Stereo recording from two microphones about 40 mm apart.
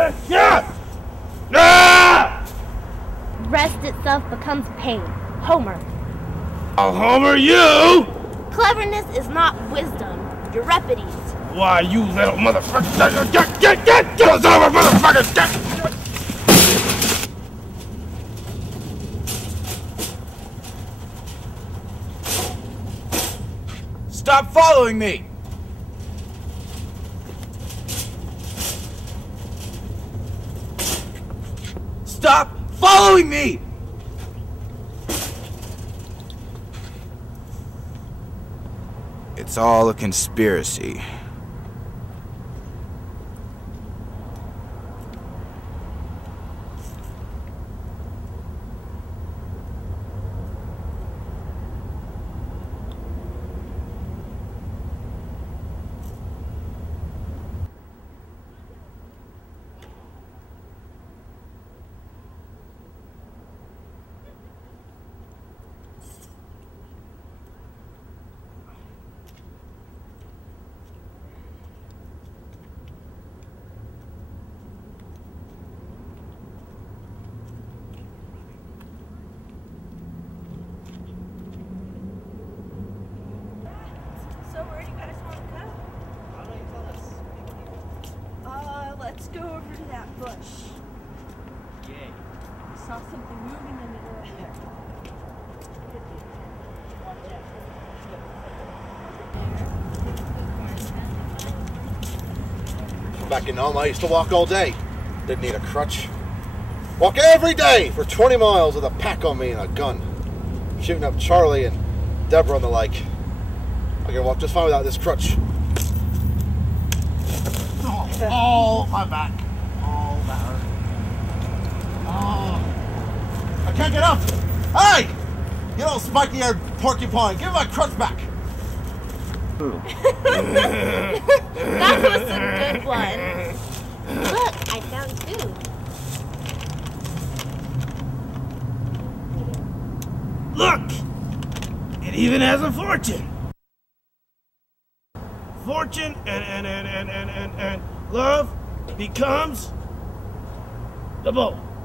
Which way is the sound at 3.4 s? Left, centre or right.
Right.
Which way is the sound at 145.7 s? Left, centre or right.
Centre.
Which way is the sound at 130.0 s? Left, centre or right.
Centre.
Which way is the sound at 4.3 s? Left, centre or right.
Right.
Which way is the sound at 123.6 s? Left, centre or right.
Centre.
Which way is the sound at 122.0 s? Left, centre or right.
Centre.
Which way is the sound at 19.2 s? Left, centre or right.
Centre.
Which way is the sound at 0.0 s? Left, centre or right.
Centre.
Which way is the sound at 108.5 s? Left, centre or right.
Centre.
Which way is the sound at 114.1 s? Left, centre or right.
Centre.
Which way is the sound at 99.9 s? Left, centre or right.
Centre.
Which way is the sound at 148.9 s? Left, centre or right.
Centre.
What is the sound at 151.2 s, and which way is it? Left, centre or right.
Speech, centre.